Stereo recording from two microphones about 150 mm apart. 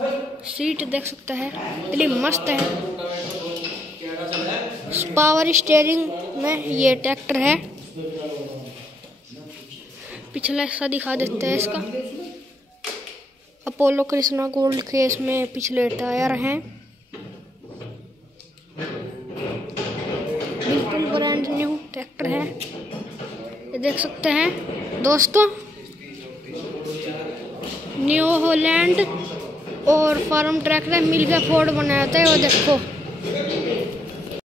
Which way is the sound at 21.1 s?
30° right (ahead or behind).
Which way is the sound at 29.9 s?
20° right (ahead or behind).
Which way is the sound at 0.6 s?
10° right (ahead or behind).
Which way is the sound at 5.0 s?
15° right (ahead or behind).